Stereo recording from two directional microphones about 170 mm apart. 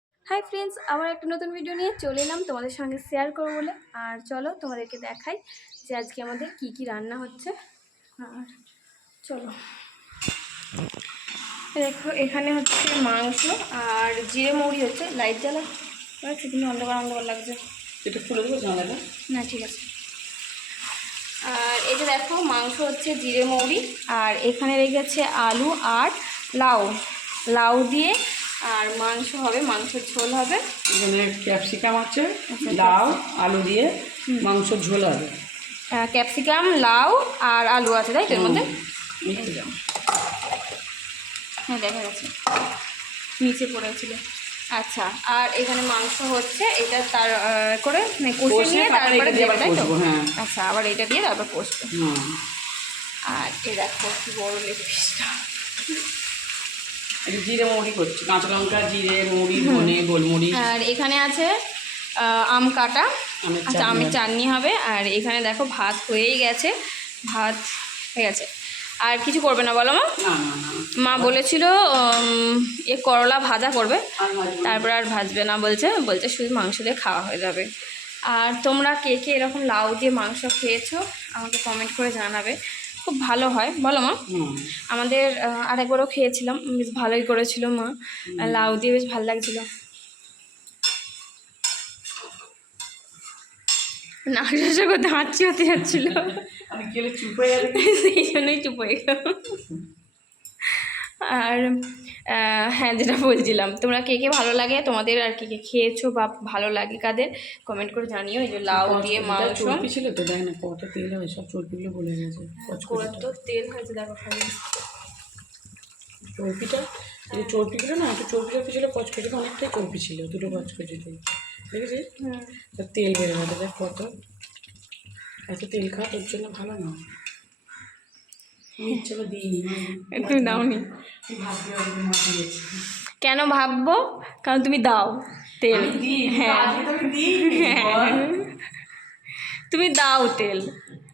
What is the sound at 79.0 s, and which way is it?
Speech, centre (ahead or behind).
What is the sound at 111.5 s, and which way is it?
A man's voice, 20° right (ahead or behind).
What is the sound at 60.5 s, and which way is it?
A woman's voice, centre (ahead or behind).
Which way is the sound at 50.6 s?
10° left (ahead or behind).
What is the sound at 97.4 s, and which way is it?
A woman's voice, 30° left (ahead or behind).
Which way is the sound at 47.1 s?
Centre (ahead or behind).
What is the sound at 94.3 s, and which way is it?
A woman's voice, centre (ahead or behind).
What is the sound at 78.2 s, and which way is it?
Speech, 25° left (ahead or behind).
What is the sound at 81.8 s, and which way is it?
Speech, centre (ahead or behind).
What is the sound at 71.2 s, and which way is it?
Speech, 20° left (ahead or behind).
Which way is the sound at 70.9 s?
10° left (ahead or behind).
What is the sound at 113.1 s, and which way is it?
Speech, 10° right (ahead or behind).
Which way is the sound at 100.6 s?
15° left (ahead or behind).